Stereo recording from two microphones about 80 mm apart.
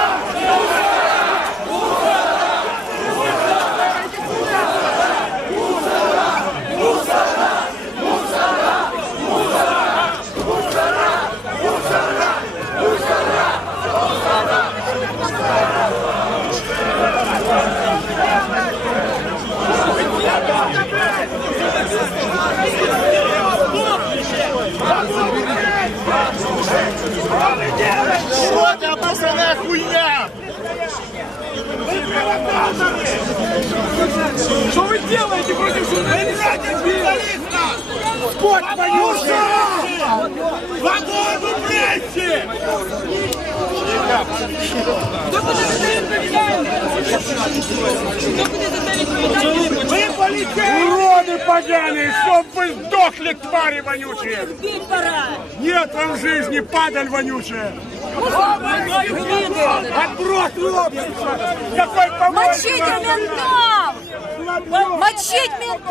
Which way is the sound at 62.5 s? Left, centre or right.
Right.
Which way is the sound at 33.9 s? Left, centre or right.
Centre.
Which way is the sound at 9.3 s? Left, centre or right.
Centre.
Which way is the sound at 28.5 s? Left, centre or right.
Centre.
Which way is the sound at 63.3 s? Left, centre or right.
Centre.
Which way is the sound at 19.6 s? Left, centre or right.
Centre.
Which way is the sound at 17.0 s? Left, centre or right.
Centre.